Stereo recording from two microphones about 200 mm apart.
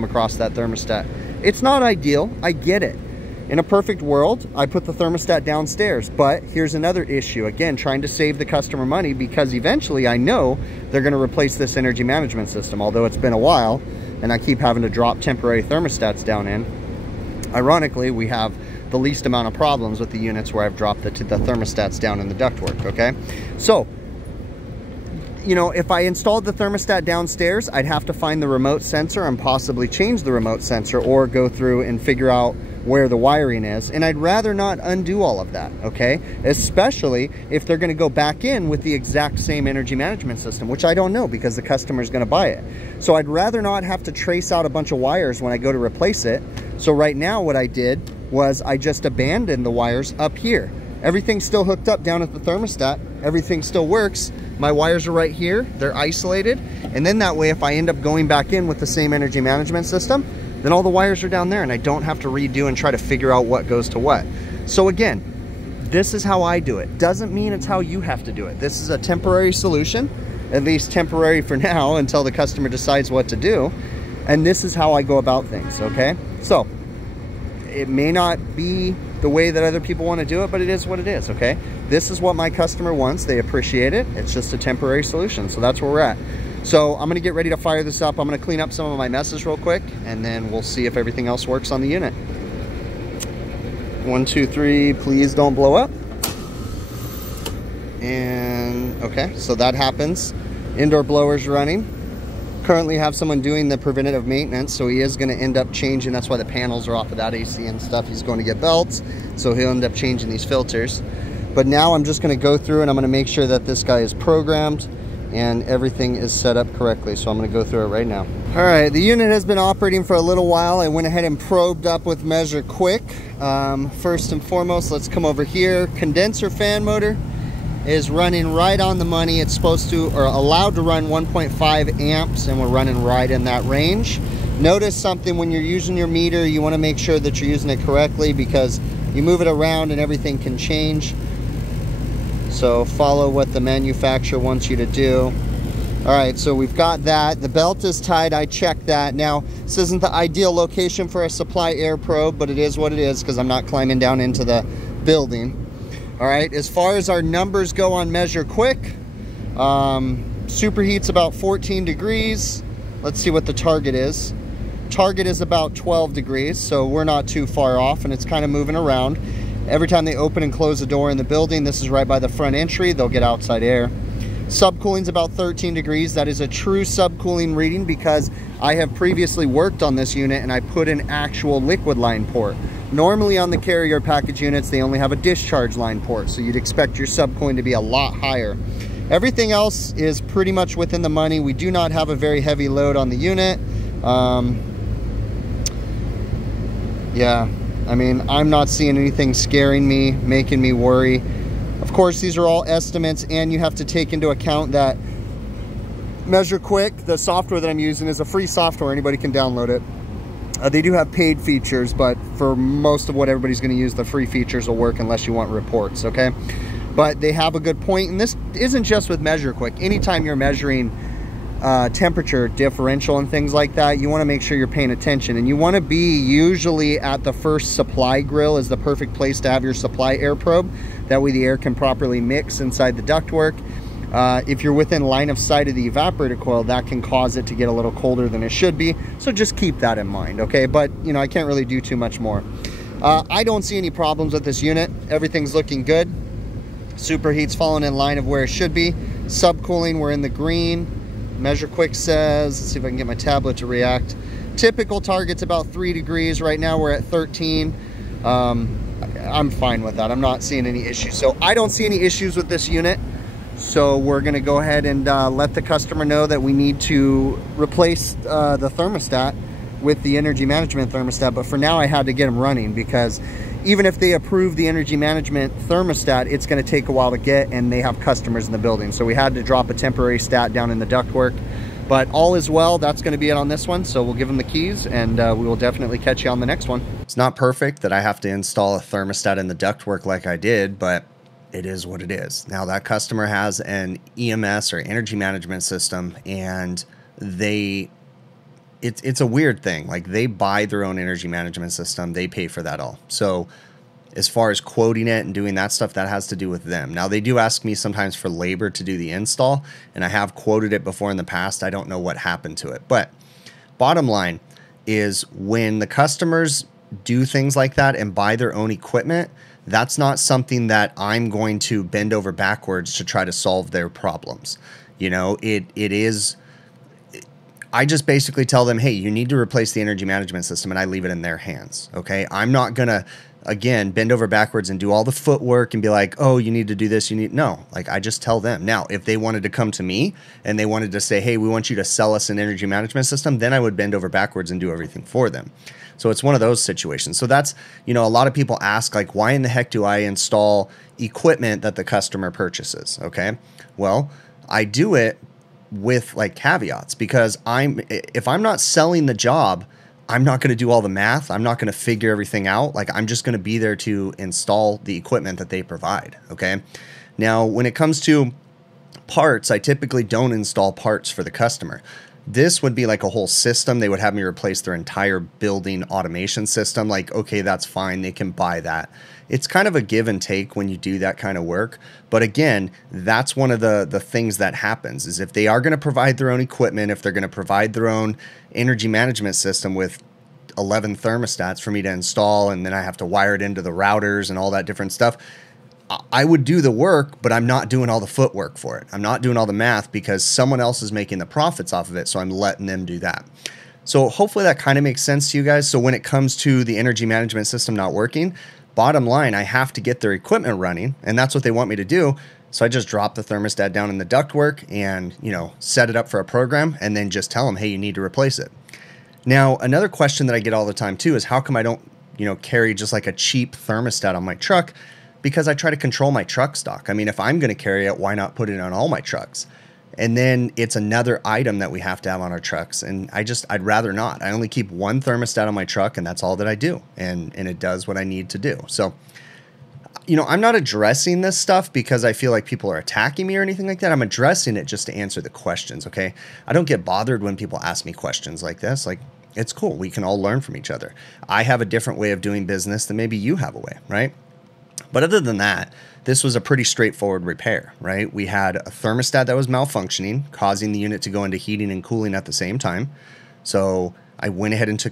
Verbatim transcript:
across that thermostat. It's not ideal, I get it. In a perfect world, I put the thermostat downstairs, but here's another issue. Again, trying to save the customer money, because eventually I know they're gonna replace this energy management system, although it's been a while and I keep having to drop temporary thermostats down in. Ironically, we have the least amount of problems with the units where I've dropped the, the thermostats down in the ductwork, okay? So, you know, if I installed the thermostat downstairs, I'd have to find the remote sensor and possibly change the remote sensor, or go through and figure out where the wiring is. And I'd rather not undo all of that, okay? Especially if they're gonna go back in with the exact same energy management system, which I don't know because the customer's gonna buy it. So I'd rather not have to trace out a bunch of wires when I go to replace it. So right now what I did was I just abandoned the wires up here. Everything's still hooked up down at the thermostat. Everything still works. My wires are right here. They're isolated. And then that way, if I end up going back in with the same energy management system, then all the wires are down there and I don't have to redo and try to figure out what goes to what. So again, this is how I do it. Doesn't mean it's how you have to do it. This is a temporary solution, at least temporary for now, until the customer decides what to do. And this is how I go about things, okay? So it may not be the way that other people want to do it, but it is what it is, okay? This is what my customer wants. They appreciate it. It's just a temporary solution. So that's where we're at. So I'm gonna get ready to fire this up. I'm gonna clean up some of my messes real quick, and then we'll see if everything else works on the unit. One, two, three, please don't blow up. And okay, so that happens. Indoor blower's running. Currently have someone doing the preventative maintenance, so he is going to end up changing. That's why the panels are off of that A C and stuff. He's going to get belts, so he'll end up changing these filters. But now I'm just going to go through and I'm going to make sure that this guy is programmed and everything is set up correctly. So I'm going to go through it right now. All right, the unit has been operating for a little while. I went ahead and probed up with Measure Quick. Um, first and foremost, let's come over here. Condenser fan motor is running right on the money. It's supposed to, or allowed to run one point five amps, and we're running right in that range. Notice something when you're using your meter, you want to make sure that you're using it correctly, because you move it around and everything can change. So follow what the manufacturer wants you to do. All right, so we've got that. The belt is tied, I checked that. Now, this isn't the ideal location for a supply air probe, but it is what it is because I'm not climbing down into the building. All right, as far as our numbers go on Measure Quick, um, superheat's about fourteen degrees. Let's see what the target is. Target is about twelve degrees, so we're not too far off, and it's kind of moving around. Every time they open and close the door in the building, this is right by the front entry, they'll get outside air. Subcooling's about thirteen degrees. That is a true subcooling reading because I have previously worked on this unit and I put an actual liquid line port. Normally on the carrier package units, they only have a discharge line port, so you'd expect your subcooling to be a lot higher. Everything else is pretty much within the money. We do not have a very heavy load on the unit. Um, yeah, I mean, I'm not seeing anything scaring me, making me worry. Of course, these are all estimates, and you have to take into account that Measure Quick, the software that I'm using, is a free software. Anybody can download it. Uh, they do have paid features, but for most of what everybody's going to use, the free features will work unless you want reports, okay? But they have a good point, and this isn't just with Measure Quick. Anytime you're measuring uh, temperature differential and things like that, you want to make sure you're paying attention, and you want to be usually at the first supply grill is the perfect place to have your supply air probe. That way the air can properly mix inside the ductwork. Uh, if you're within line of sight of the evaporator coil, that can cause it to get a little colder than it should be. So just keep that in mind, okay? But, you know, I can't really do too much more. Uh, I don't see any problems with this unit. Everything's looking good. Superheat's falling in line of where it should be. Subcooling, we're in the green. MeasureQuick says, let's see if I can get my tablet to react. Typical target's about three degrees. Right now we're at thirteen. Um, I'm fine with that. I'm not seeing any issues. So I don't see any issues with this unit. So we're gonna go ahead and uh, let the customer know that we need to replace uh, the thermostat with the energy management thermostat. But for now I had to get them running, because even if they approve the energy management thermostat, it's gonna take a while to get, and they have customers in the building. So we had to drop a temporary stat down in the ductwork. But all is well. That's going to be it on this one. So we'll give them the keys, and uh, we will definitely catch you on the next one. It's not perfect that I have to install a thermostat in the ductwork like I did, but it is what it is. Now that customer has an E M S or energy management system, and they, it's, it's a weird thing. Like, they buy their own energy management system. They pay for that all. So as far as quoting it and doing that stuff, that has to do with them. Now, they do ask me sometimes for labor to do the install, and I have quoted it before in the past. I don't know what happened to it. But bottom line is, when the customers do things like that and buy their own equipment, that's not something that I'm going to bend over backwards to try to solve their problems. You know, it it is... I just basically tell them, hey, you need to replace the energy management system, and I leave it in their hands, okay? I'm not going to, again, bend over backwards and do all the footwork and be like, oh, you need to do this, you need... No, like, I just tell them. Now, if they wanted to come to me and they wanted to say, hey, we want you to sell us an energy management system, then I would bend over backwards and do everything for them. So it's one of those situations. So that's, you know, a lot of people ask, like, why in the heck do I install equipment that the customer purchases, okay? Well, I do it with like caveats, because I'm if I'm not selling the job, I'm not going to do all the math. I'm not going to figure everything out. Like, I'm just going to be there to install the equipment that they provide. Okay. Now, when it comes to parts, I typically don't install parts for the customer. This would be like a whole system. They would have me replace their entire building automation system. Like, okay, that's fine. They can buy that. It's kind of a give and take when you do that kind of work. But again, that's one of the, the things that happens, is if they are going to provide their own equipment, if they're going to provide their own energy management system with eleven thermostats for me to install, and then I have to wire it into the routers and all that different stuff, I would do the work, but I'm not doing all the footwork for it. I'm not doing all the math, because someone else is making the profits off of it, so I'm letting them do that. So hopefully that kind of makes sense to you guys. So when it comes to the energy management system not working, bottom line, I have to get their equipment running, and that's what they want me to do. So I just drop the thermostat down in the ductwork and, you know, set it up for a program, and then just tell them, hey, you need to replace it. Now, another question that I get all the time too is, how come I don't, you know, carry just like a cheap thermostat on my truck? Because I try to control my truck stock. I mean, if I'm going to carry it, why not put it on all my trucks? And then it's another item that we have to have on our trucks. And I just, I'd rather not. I only keep one thermostat on my truck, and that's all that I do. And, and it does what I need to do. So, you know, I'm not addressing this stuff because I feel like people are attacking me or anything like that. I'm addressing it just to answer the questions, okay? I don't get bothered when people ask me questions like this. Like, it's cool. We can all learn from each other. I have a different way of doing business than maybe you have a way, right? But other than that, this was a pretty straightforward repair, right? We had a thermostat that was malfunctioning, causing the unit to go into heating and cooling at the same time. So I went ahead and took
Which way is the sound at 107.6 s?
20° left (ahead or behind).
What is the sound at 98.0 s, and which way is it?
Speech, centre (ahead or behind).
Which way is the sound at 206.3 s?
15° left (ahead or behind).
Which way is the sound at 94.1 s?
5° left (ahead or behind).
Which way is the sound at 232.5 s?
10° left (ahead or behind).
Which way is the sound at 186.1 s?
15° left (ahead or behind).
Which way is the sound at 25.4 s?
10° left (ahead or behind).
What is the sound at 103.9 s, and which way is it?
Speech, 5° right (ahead or behind).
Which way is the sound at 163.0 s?
5° left (ahead or behind).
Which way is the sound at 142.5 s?
5° right (ahead or behind).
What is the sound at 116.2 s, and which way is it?
Speech, 10° left (ahead or behind).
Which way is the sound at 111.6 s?
15° left (ahead or behind).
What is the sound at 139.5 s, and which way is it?
Speech, centre (ahead or behind).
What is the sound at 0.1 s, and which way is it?
Speech, 5° left (ahead or behind).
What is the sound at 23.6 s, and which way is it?
Speech, 10° left (ahead or behind).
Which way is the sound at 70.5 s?
5° left (ahead or behind).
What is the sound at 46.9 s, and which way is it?
Speech, 10° left (ahead or behind).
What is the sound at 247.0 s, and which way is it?
Speech, centre (ahead or behind).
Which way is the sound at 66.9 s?
15° left (ahead or behind).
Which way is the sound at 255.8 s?
5° left (ahead or behind).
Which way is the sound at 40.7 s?
20° left (ahead or behind).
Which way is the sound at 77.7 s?
10° left (ahead or behind).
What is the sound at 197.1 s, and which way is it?
Speech, centre (ahead or behind).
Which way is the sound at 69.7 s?
30° left (ahead or behind).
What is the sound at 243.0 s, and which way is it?
Speech, 5° right (ahead or behind).